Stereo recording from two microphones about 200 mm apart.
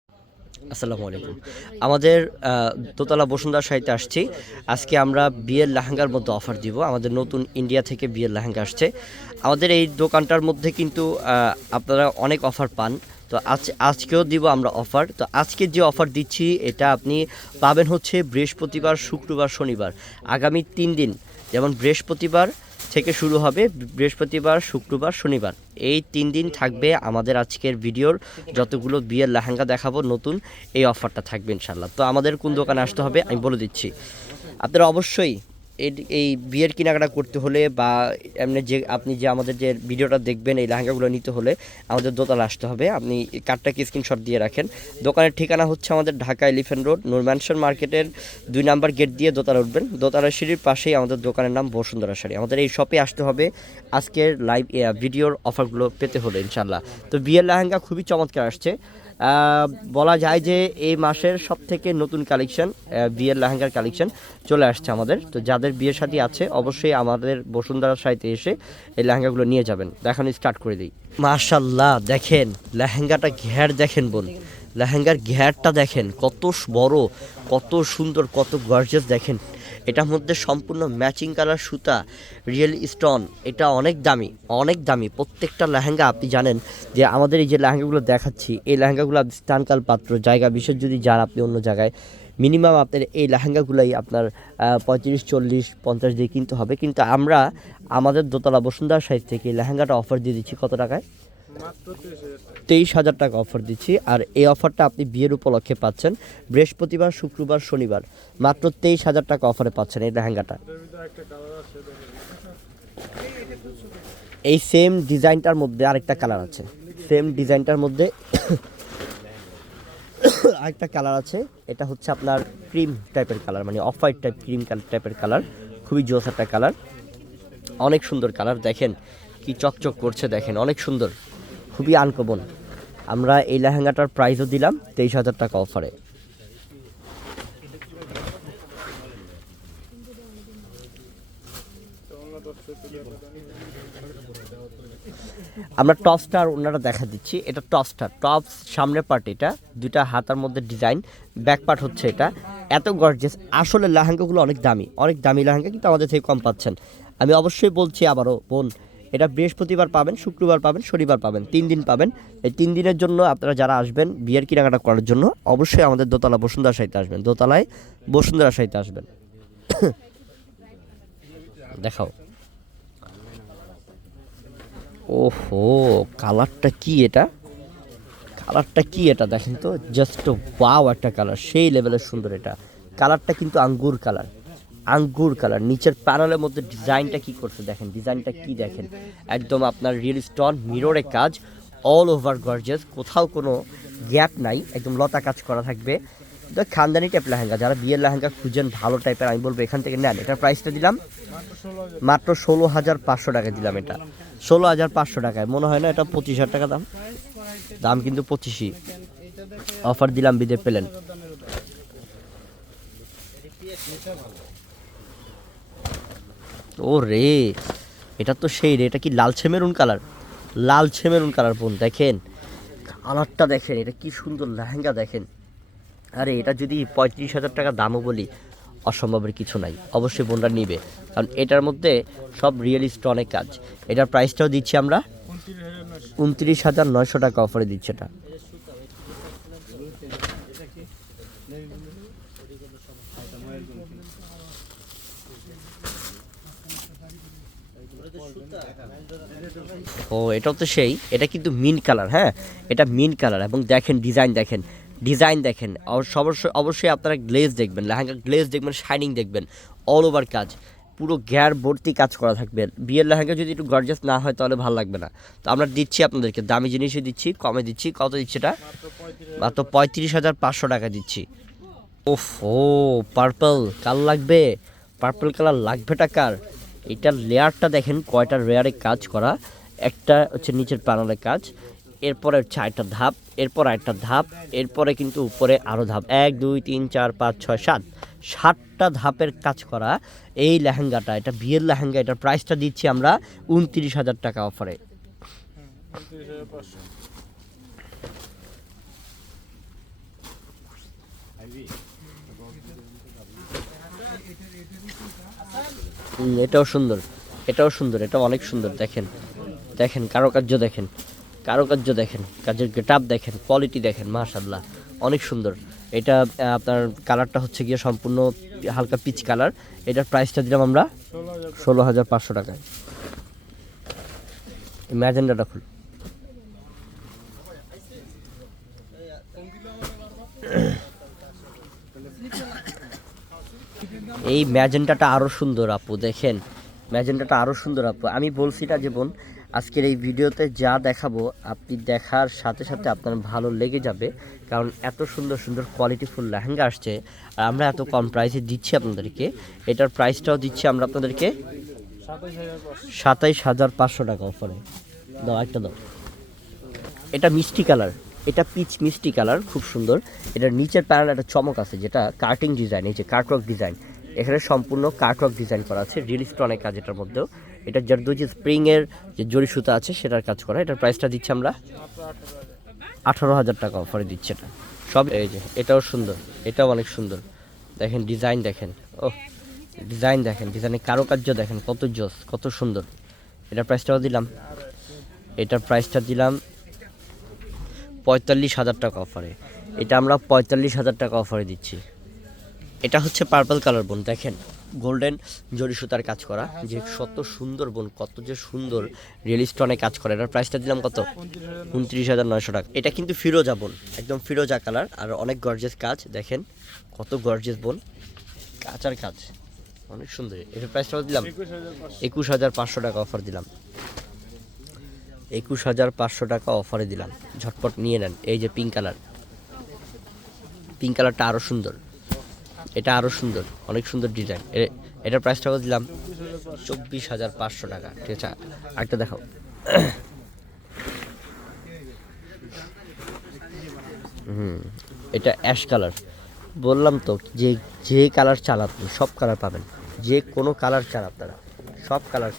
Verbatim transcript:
আসসালামু আলাইকুম। আমাদের দোতলা বসুন্ধরা শাড়িতে আসছি। আজকে আমরা বিয়ের লেহেঙ্গার মধ্যে অফার দিব। আমাদের নতুন ইন্ডিয়া থেকে বিয়ের লেহেঙ্গা আসছে। আমাদের এই দোকানটার মধ্যে কিন্তু আপনারা অনেক অফার পান, তো আজ আজকেও দিব আমরা অফার। তো আজকে যে অফার দিচ্ছি এটা আপনি পাবেন হচ্ছে বৃহস্পতিবার, শুক্রবার, শনিবার, আগামী তিন দিন। যেমন বৃহস্পতিবার থেকে শুরু হবে, বৃহস্পতিবার, শুক্রবার, শনিবার, এই তিন দিন থাকবে আমাদের আজকের ভিডিওর যতগুলো বিয়ের লেহেঙ্গা দেখাবো নতুন, এই অফারটা থাকবে ইনশাল্লাহ। তো আমাদের কোন দোকানে আসতে হবে আমি বলে দিচ্ছি। আপনারা অবশ্যই এই বিয়ের কেনাকাটা করতে হলে বা এমনি যে আপনি যে আমাদের যে ভিডিওটা দেখবেন এই লেহেঙ্গাগুলো নিতে হলে আমাদের দোতলা আসতে হবে। আপনি কার্ডটাকে স্ক্রিনশট দিয়ে রাখেন। দোকানের ঠিকানা হচ্ছে আমাদের ঢাকা এলিফ্যান্ট রোড, নূর ম্যানশন মার্কেটের দুই নাম্বার গেট দিয়ে দোতলা উঠবেন। দোতলার সিঁড়ির পাশেই আমাদের দোকানের নাম বসুন্ধরা শাড়ি। আমাদের এই শপে আসতে হবে আজকের লাইভ ভিডিওর অফারগুলো পেতে হলে ইনশাল্লাহ। তো বিয়ের লেহেঙ্গা খুবই চমৎকার আসছে, বলা যায় যে এই মাসের সব থেকে নতুন কালেকশন বিয়ের লেহেঙ্গার কালেকশন চলে আসছে আমাদের। তো যাদের বিয়ে শাদী আছে অবশ্যই আমাদের বসুন্ধরা শাড়িতে এসে এই লেহেঙ্গাগুলো নিয়ে যাবেন। দেখানো স্টার্ট করে দিই। মাশাল্লাহ, দেখেন লেহেঙ্গাটা ঘের দেখেন বোন, লেহেঙ্গার ঘেরটা দেখেন কত বড়, কত সুন্দর, কত গর্জিয়াস। দেখেন এটার মধ্যে সম্পূর্ণ ম্যাচিং কালার সুতা, রিয়েল স্টোন। এটা অনেক দামি, অনেক দামি প্রত্যেকটা লেহেঙ্গা। আপনি জানেন যে আমাদের এই যে লেহেঙ্গাগুলো দেখাচ্ছি, এই লেহেঙ্গাগুলো আপনি স্থানকাল পাত্র জায়গা বিশেষ যদি যান আপনি অন্য জায়গায়, মিনিমাম আপনার এই লেহেঙ্গাগুলোই আপনার পঁয়ত্রিশ, চল্লিশ, পঞ্চাশ দিয়ে কিনতে হবে। কিন্তু আমরা আমাদের দোতলা বসুন্ধরা শাড়ি থেকে লেহেঙ্গাটা অফার দিয়ে দিচ্ছি কত টাকায়? তেইশ হাজার টাকা অফার দিচ্ছি। আর এই অফারটা আপনি বিয়ের উপলক্ষে পাচ্ছেন বৃহস্পতিবার, শুক্রবার, শনিবার, মাত্র তেইশ হাজার টাকা অফারে পাচ্ছেন এই লেহেঙ্গাটা। এই সেম ডিজাইনটার মধ্যে আরেকটা কালার আছে, সেম ডিজাইনটার মধ্যে আরেকটা কালার আছে। এটা হচ্ছে আপনার ক্রিম টাইপের কালার, মানে অফ হোয়াইট টাইপ ক্রিম টাইপের কালার, খুবই জোস একটা কালার, অনেক সুন্দর কালার। দেখেন কি চকচক করছে, দেখেন অনেক সুন্দর, খুবই আনকমন। আমরা এই লেহেঙ্গাটার প্রাইসও দিলাম তেইশ হাজার টাকা অফারে। আমরা টপ স্টার ওনারা দেখা দিচ্ছি। এটা টপ স্টার, টপ সামনের পার্ট, এটা দুইটা হাতার মধ্যে ডিজাইন, ব্যাক পার্ট হচ্ছে এটা। এত গর্জিয়াস, আসলে লেহেঙ্গাগুলো অনেক দামি, অনেক দামি লেহেঙ্গা, কিন্তু আমাদের থেকে কম পাচ্ছেন। আমি অবশ্যই বলছি আবারও বোন, এটা বৃহস্পতিবার পাবেন, শুক্রবার পাবেন, শনিবার পাবেন, তিন দিন পাবেন। এই তিন দিনের জন্য আপনারা যারা আসবেন বিয়ের কেনাকাটা করার জন্য অবশ্যই আমাদের দোতলা বসুন্ধরা শাড়িতে আসবেন, দোতলায় বসুন্ধরা শাড়িতে আসবেন। দেখাও, ওহো কালারটা কি, এটা কালারটা কি এটা দেখেন তো, জাস্ট ওয়াও একটা কালার, সেই লেভেলের সুন্দর। এটা কালারটা কিন্তু আঙ্গুর কালার, আঙ্গুর কালার। নিচের প্যানেলের মধ্যে ডিজাইনটা কি করছে দেখেন, ডিজাইনটা কি দেখেন, একদম আপনার রিয়েল স্টোন মিররে কাজ, অল ওভার গর্জিয়াস, কোথাও কোনো গ্যাপ নাই, একদম লতা কাজ করা থাকবে। তো খানদানি টাইপ লেহেঙ্গা, যারা বিয়ের লেহেঙ্গা খুঁজেন ভালো টাইপের, আমি বলবো এখান থেকে নেন। এটার প্রাইসটা দিলাম মাত্র ষোলো হাজার পাঁচশো টাকা দিলাম। এটা ষোলো হাজার পাঁচশো টাকায়, মনে হয় না এটা পঁচিশ হাজার টাকা দাম, দাম কিন্তু পঁচিশই, অফার দিলাম বিদে পেলেন। ও রে, এটা তো সেই রে, এটা কি লালচে মেরুন কালার, লালচে মেরুন কালার বোন, দেখেন কালারটা দেখেন, এটা কি সুন্দর লেহেঙ্গা দেখেন। আরে এটা যদি পঁয়ত্রিশ হাজার টাকা দামও বলি অসম্ভবের কিছু নাই, অবশ্যই বোনরা নিবে, কারণ এটার মধ্যে সব রিয়েল স্টোনের কাজ। এটার প্রাইসটাও দিচ্ছি আমরা উনত্রিশ হাজার নয়শো টাকা অফারে দিচ্ছি এটা। ও এটাও তো সেই, এটা কিন্তু মিন্ট কালার। হ্যাঁ, এটা মিন্ট কালার এবং দেখেন ডিজাইন, দেখেন ডিজাইন দেখেন। অবশ্যই অবশ্যই আপনারা গ্লেজ দেখবেন, লেহেঙ্গা গ্লেজ দেখবেন, শাইনিং দেখবেন, অল ওভার কাজ, পুরো গ্যার ভর্তি কাজ করা থাকবে। বিয়ের লেহেঙ্গা যদি একটু গর্জাস না হয় তাহলে ভালো লাগবে না। তো আমরা দিচ্ছি আপনাদেরকে দামি জিনিসই দিচ্ছি, কমে দিচ্ছি। কত দিচ্ছি এটা? মাত্র পঁয়ত্রিশ হাজার পাঁচশো টাকা দিচ্ছি। ওফ ও পার্পল কালার লাগবে, পার্পল কালার লাগবে টাকার। এটার লেয়ারটা দেখেন কয়টা লেয়ারে কাজ করা, একটা হচ্ছে নিচের প্যানেলের কাজ, এরপরে হচ্ছে আরেকটা ধাপ, এরপর আরেকটা ধাপ, এরপরে কিন্তু উপরে আরও ধাপ, এক দুই তিন চার পাঁচ ছয় সাত সাতটা ধাপের কাজ করা এই লেহেঙ্গাটা। এটা বিয়ের লেহেঙ্গা, এটার প্রাইসটা দিচ্ছি আমরা উনত্রিশ হাজার টাকা অফারে। এটাও সুন্দর, এটাও সুন্দর, এটা অনেক সুন্দর। দেখেন দেখেন কারুকার্য দেখেন, কারুকার্য দেখেন, কাজের গেটআপ দেখেন, কোয়ালিটি দেখেন, মাশাআল্লাহ অনেক সুন্দর। এটা আপনার কালারটা হচ্ছে গিয়ে সম্পূর্ণ হালকা পিচ কালার। এটার প্রাইসটা দিলাম আমরা ষোলো হাজার পাঁচশো টাকায়। ম্যাজেন্ডাটা খুল। এই ম্যাজেন্টাটা আরও সুন্দর আপু, দেখেন ম্যাজেন্টাটা আরও সুন্দর আপু। আমি বলছি না যে বোন আজকের এই ভিডিওতে যা দেখাবো আপনি দেখার সাথে সাথে আপনার ভালো লেগে যাবে, কারণ এত সুন্দর সুন্দর কোয়ালিটিফুল লেহেঙ্গা আসছে আর আমরা এত কম প্রাইসে দিচ্ছি আপনাদেরকে। এটার প্রাইসটাও দিচ্ছি আমরা আপনাদেরকে সাতাইশ হাজার পাঁচশো টাকা অফারে। দাও একটা দাও। এটা মিষ্টি কালার, এটা পিচ মিষ্টি কালার, খুব সুন্দর। এটার নিচের প্যানেল একটা চমক আছে, যেটা কাটিং ডিজাইন, এই যে কাটওয়ার্ক ডিজাইন, এখানে সম্পূর্ণ কাটওয়ার্ক ডিজাইন করা আছে, রিল স্টোনের কাজ এটার মধ্যেও। এটার যার দুই যে স্প্রিংয়ের যে জরি সুতা আছে সেটার কাজ করা। এটার প্রাইসটা দিচ্ছি আমরা আঠারো হাজার টাকা অফারে দিচ্ছে এটা সব। এই যে এটাও সুন্দর, এটাও অনেক সুন্দর। দেখেন ডিজাইন দেখেন, ও ডিজাইন দেখেন, ডিজাইনের কারুকার্য দেখেন কত জোস, কত সুন্দর। এটার প্রাইসটাও দিলাম, এটার প্রাইসটা দিলাম পঁয়তাল্লিশ হাজার টাকা অফারে। এটা আমরা পঁয়তাল্লিশ হাজার টাকা অফারে দিচ্ছি। এটা হচ্ছে পার্পল কালার বোন, দেখেন গোল্ডেন জরি সুতার কাজ করা, যে কত সুন্দর বোন, কত যে সুন্দর রিয়েল স্টোনে কাজ করে। এটার প্রাইসটা দিলাম কত? উনত্রিশ হাজার নয়শো টাকা। এটা কিন্তু ফিরোজা বোন, একদম ফিরোজা কালার, আর অনেক গর্জিয়াস কাজ, দেখেন কত গর্জিয়াস বোন, কাঁচার কাজ অনেক সুন্দর। এটার প্রাইসটাও দিলাম একুশ হাজার পাঁচশো টাকা অফার দিলাম, একুশ হাজার পাঁচশো টাকা অফারে দিলাম। ঝটপট নিয়ে নেন। এই যে পিঙ্ক কালার, পিঙ্ক কালারটা আরও সুন্দর, এটা আরও সুন্দর, অনেক সুন্দর ডিজাইন। এটার প্রাইসটাও দিলাম চব্বিশ হাজার পাঁচশো টাকা। ঠিক আছে, আরেকটা দেখাও। হুম এটা অ্যাশ কালার, বললাম তো যে যে কালার চান আপনি সব কালার পাবেন, যে কোনো কালার চান আপনারা সব কালার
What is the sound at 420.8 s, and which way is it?
Speech, 5° right (ahead or behind).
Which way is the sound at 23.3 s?
5° left (ahead or behind).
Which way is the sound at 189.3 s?
Centre (ahead or behind).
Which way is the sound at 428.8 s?
10° left (ahead or behind).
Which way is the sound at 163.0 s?
5° left (ahead or behind).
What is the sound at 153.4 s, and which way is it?
Speech, 35° right (ahead or behind).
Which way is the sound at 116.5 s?
15° right (ahead or behind).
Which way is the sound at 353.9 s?
30° right (ahead or behind).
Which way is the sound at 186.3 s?
5° right (ahead or behind).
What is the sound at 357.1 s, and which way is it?
Speech, 5° right (ahead or behind).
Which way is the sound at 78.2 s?
15° right (ahead or behind).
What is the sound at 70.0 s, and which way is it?
A man's voice, 5° right (ahead or behind).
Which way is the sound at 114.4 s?
30° right (ahead or behind).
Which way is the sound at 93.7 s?
15° right (ahead or behind).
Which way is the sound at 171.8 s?
30° right (ahead or behind).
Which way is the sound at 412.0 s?
5° right (ahead or behind).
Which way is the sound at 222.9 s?
20° left (ahead or behind).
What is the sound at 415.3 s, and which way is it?
Speech, 10° right (ahead or behind).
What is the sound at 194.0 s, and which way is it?
Speech, 15° left (ahead or behind).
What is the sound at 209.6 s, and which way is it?
Speech, 5° right (ahead or behind).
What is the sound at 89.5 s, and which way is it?
Speech, 20° right (ahead or behind).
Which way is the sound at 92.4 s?
35° right (ahead or behind).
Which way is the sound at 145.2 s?
15° right (ahead or behind).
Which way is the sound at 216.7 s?
5° right (ahead or behind).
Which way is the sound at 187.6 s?
15° right (ahead or behind).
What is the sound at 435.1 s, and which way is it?
Speech, 25° left (ahead or behind).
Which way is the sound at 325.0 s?
10° right (ahead or behind).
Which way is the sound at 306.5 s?
Centre (ahead or behind).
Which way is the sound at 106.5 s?
40° right (ahead or behind).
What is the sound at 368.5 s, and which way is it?
Speech, 5° right (ahead or behind).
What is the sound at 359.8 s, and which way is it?
Speech, 15° left (ahead or behind).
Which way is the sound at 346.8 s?
Centre (ahead or behind).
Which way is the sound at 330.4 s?
40° right (ahead or behind).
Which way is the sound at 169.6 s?
25° right (ahead or behind).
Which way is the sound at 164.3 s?
30° right (ahead or behind).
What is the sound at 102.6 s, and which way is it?
Speech, 25° right (ahead or behind).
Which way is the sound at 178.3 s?
30° right (ahead or behind).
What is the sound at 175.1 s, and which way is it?
Speech, 40° right (ahead or behind).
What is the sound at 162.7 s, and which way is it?
Speech, 10° right (ahead or behind).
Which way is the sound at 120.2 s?
45° right (ahead or behind).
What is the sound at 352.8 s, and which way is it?
Speech, centre (ahead or behind).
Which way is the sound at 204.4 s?
Centre (ahead or behind).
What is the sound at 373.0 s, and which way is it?
Speech, 10° right (ahead or behind).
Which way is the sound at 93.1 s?
40° right (ahead or behind).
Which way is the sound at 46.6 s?
Centre (ahead or behind).